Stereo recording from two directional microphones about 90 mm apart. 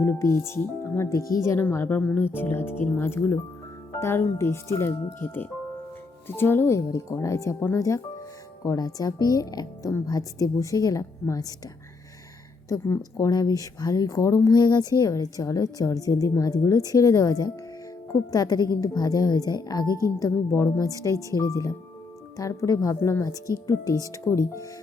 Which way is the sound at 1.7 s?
20° left (ahead or behind).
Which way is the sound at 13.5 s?
45° left (ahead or behind).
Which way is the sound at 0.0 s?
30° left (ahead or behind).